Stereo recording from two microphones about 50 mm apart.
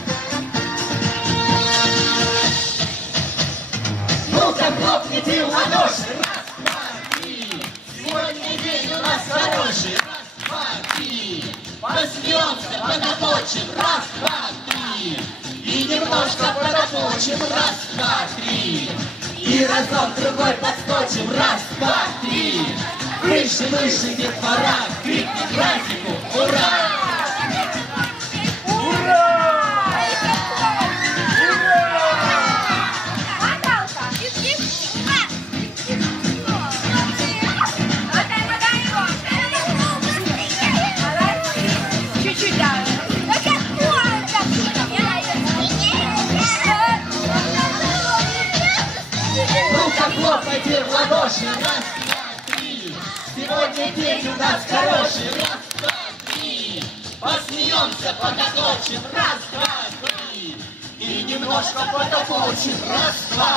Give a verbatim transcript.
Ну-ка, хлопните в ладоши, раз, два, три. Сегодня день у нас хороший, раз, два, три. Посмеемся, подопочем, раз, два, три. И немножко подопочем, раз, два, три. И разок другой подскочим, раз, два, три. Выше, выше, детвора, крикни празднику, ура! Хлопайте в ладоши, раз, два, три. Сегодня день у нас хороший, раз, два, три. Посмеемся, подоточим, раз, два, три. И немножко подоточим, раз, два.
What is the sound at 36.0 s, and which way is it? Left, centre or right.
Music, centre.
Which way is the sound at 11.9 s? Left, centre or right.
Centre.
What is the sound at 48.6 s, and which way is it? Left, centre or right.
Music, centre.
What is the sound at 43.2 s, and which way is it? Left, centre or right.
Music, centre.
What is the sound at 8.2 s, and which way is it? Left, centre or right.
Crowd, centre.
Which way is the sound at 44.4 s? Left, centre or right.
Centre.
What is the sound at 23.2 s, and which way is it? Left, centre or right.
Speech, centre.